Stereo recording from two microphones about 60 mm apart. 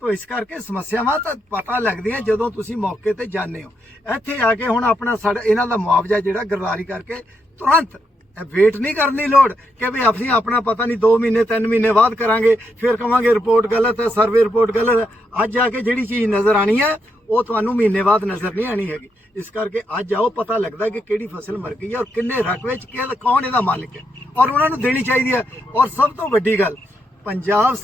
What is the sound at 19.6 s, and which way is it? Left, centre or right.
Speech, left.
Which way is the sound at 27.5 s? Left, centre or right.
Right.